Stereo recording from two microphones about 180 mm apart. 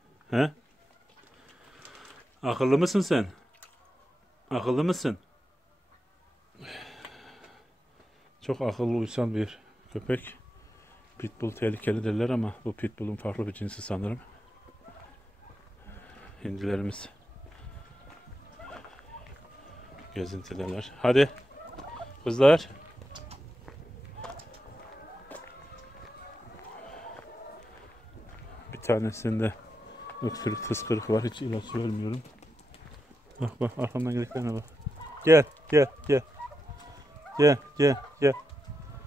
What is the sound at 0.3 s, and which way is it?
Speech, centre (ahead or behind).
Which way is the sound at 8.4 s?
Centre (ahead or behind).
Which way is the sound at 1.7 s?
Centre (ahead or behind).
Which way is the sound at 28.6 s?
15° left (ahead or behind).